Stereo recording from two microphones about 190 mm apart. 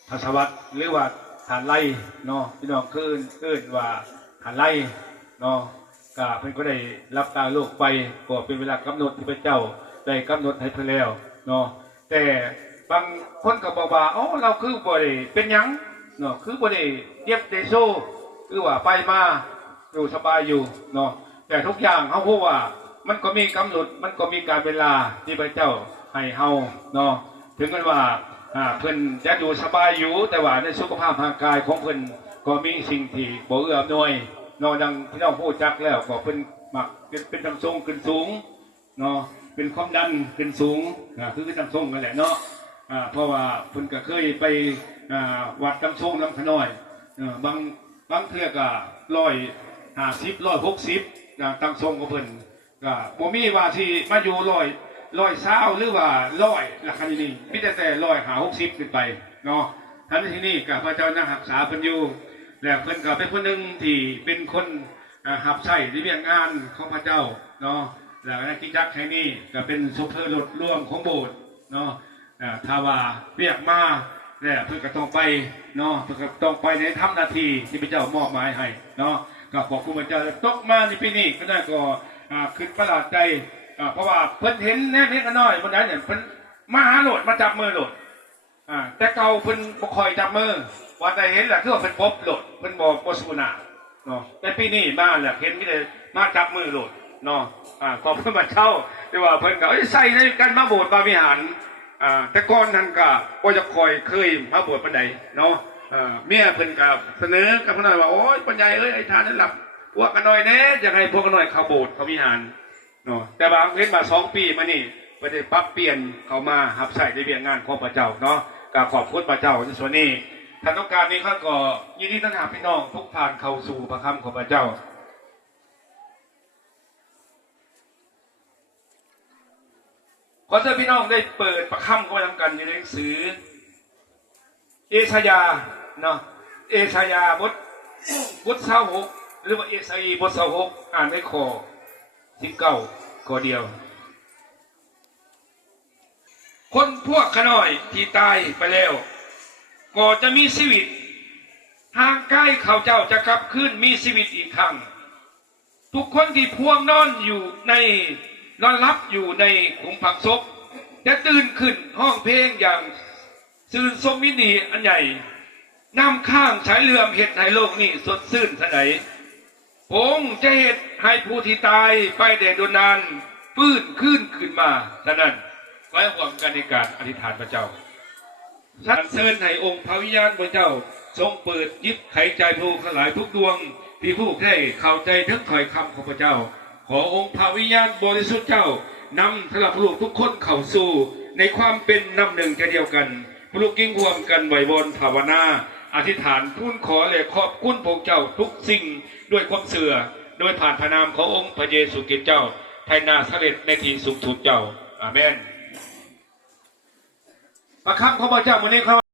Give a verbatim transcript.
ทศวรรษหรือว่าฐานไล่เนาะพี่น้องคือเอิ้นว่าฐานไล่เนาะก็เพิ่นก็ได้รับตาโลกไปก็เป็นเวลากำหนดที่พระเจ้าได้กำหนดให้เพิ่นแล้วเนาะแต่บางคนก็บอกว่าอ๋อเราคือบ่ได้เป็นหยังเนาะคือบ่ได้เย็บได้โซ่คือว่าไปมาอยู่สบายอยู่เนาะแต่ทุกอย่างเฮาฮู้ว่ามันก็มีกำหนดมันก็มีการเวลาที่พระเจ้าให้เฮาเนาะถึงกันว่าอ่าเพิ่นจะอยู่สบายอยู่แต่ว่าในสุขภาพร่างกายของเพิ่นก็มีสิ่งที่บ่เอื้ออำนวยเนาะดังที่เราพูดจักแล้วก็เพิ่นมักเป็นทางทรงขึ้นสูงเนาะเป็นความดันขึ้นสูงอ่าคือทางทรงนั่นแหละเนาะอ่าเพราะว่าเพิ่นก็เคยไปอ่าวัดทางทรงลำขน้อยเออบางบางเทื่อก็ร้อยห้าสิบร้อยหกสิบอ่าทางทรงของเพิ่นก็บ่มีว่าที่มาอยู่ร้อยร้อยเศร้าหรือว่าร้อยหลักคันนี้มีแต่แต่ร้อยหาหกสิบขึ้นไปเนาะท่านที่นี่กับพระเจ้านักรักษาเพิ่นอยู่แล้วเพิ่นก็เป็นคนหนึ่งที่เป็นคนหับใช้ในเรื่องงานของพระเจ้าเนาะแล้วในกิจจักรแห่งนี้ก็เป็นโชเฟอร์รถร่วมของโบสถ์เนาะถ้าว่าเรียกมาแล้วเพิ่นก็ต้องไปเนาะเพิ่นก็ต้องไปในทำหน้าที่ที่พระเจ้ามอบหมายให้เนาะก็ขอบคุณพระเจ้าตกมาในปีนี้ก็ได้ก็ขึ้นประหลาดใจเพราะว่าเพิ่นเห็นแน่เล็กน้อยวันนั้นเนี่ยเพิ่นมาหาโหลดมาจับมือโหลดแต่เก่าเพิ่นบ่คอยจับมือวันใดเห็นแหละคือว่าเพิ่นพบโหลดเพิ่นบ่บ่สู้หน้าเนาะแต่ปีนี้มาแหละเห็นมีแต่มาจับมือโหลดเนาะอ่าขอบคุณพระเจ้าที่ว่าเพิ่นก็ใส่ในกันมาโบสถ์มาวิหารอ่าแต่ก่อนท่านก็บ่จะคอยเคยมาโบสถ์ปานใดเนาะอ่าเมียเพิ่นก็เสนอกับเพิ่นว่าโอ๊ยปัญญาเอ้ยไอ้ทานนั้นหลับพวกกันหน่อยแน่อยากให้พวกกันหน่อยเข้าโบสถ์เข้าวิหารเนาะแต่บางเห็นมาสองปีมานี่ไม่ได้ปรับเปลี่ยนเขามาหับใส่ในเรื่องงานของพระเจ้าเนาะการขอบคุณพระเจ้าในส่วนนี้ท่านต้องการนี้เขาก็ยินดีต้อนรับพี่น้องทุกท่านเข้าสู่พระคำของพระเจ้าขอเชิญพี่น้องได้เปิดพระคำเข้าไปทำกันในหนังสือเอสายาเนาะเอสายาบทบทเศร้าหกหรือว่าเอสายบทเศร้าหกอ่านได้ข้อสิบเก้าข้อเดียวคนพวกขน้อยที่ตายไปแล้วก็จะมีชีวิตทางใกล้เขาเจ้าจะกลับขึ้นมีชีวิตอีกครั้งทุกคนที่พวงนอนอยู่ในนอนรับอยู่ในขุมผักศพจะตื่นขึ้นห้องเพลงอย่างสื่นทรงวินีอันใหญ่นำข้างฉายเลื่อมเหตุในโลกนี้สดชื่นสดใสพงจะเหตุให้ผู้ที่ตายไปแต่โดนนานฟื้นขึ้นขึ้นมาฉะนั้นไว้ห่วงกันในการอธิษฐานพระเจ้าสันเสริญให้องค์พระวิญญาณพระเจ้าทรงเปิดยิบไขใจผู้ทั้งหลายทุกดวงที่ผู้ได้เข้าใจทั้งถ้อยคำของพระเจ้าขอองค์พระวิญญาณบริสุทธิ์เจ้านำสำหรับลูกทุกคนเข้าสู่ในความเป็นน้ำหนึ่งใจเดียวกันลูกกิ้งรวมกันไหวบนภาวนาอธิษฐานทูลขอและขอบคุณพระเจ้าทุกสิ่งด้วยความเสื่อโดยผ่านพระนามขององค์พระเยซูคริสต์เจ้าไทยนาสำเร็จในที่สูงสุดเจ้าอาเมนพระคำของพระเจ้าวันนี้ครับ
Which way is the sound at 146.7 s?
20° left (ahead or behind).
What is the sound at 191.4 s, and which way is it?
A man's voice, 75° right (ahead or behind).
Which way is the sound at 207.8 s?
20° right (ahead or behind).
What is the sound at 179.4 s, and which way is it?
A man's voice, 45° right (ahead or behind).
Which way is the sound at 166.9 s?
20° left (ahead or behind).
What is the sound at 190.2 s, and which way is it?
Music, 80° right.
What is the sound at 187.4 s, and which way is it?
A man's voice, 80° right.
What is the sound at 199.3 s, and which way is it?
A man's voice, 40° right (ahead or behind).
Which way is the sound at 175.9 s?
20° left (ahead or behind).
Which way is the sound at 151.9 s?
20° left (ahead or behind).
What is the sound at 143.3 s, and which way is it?
A man's voice, 20° left (ahead or behind).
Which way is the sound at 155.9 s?
20° left (ahead or behind).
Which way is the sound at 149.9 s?
20° left (ahead or behind).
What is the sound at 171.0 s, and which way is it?
A man's voice, 20° left (ahead or behind).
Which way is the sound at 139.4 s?
20° left (ahead or behind).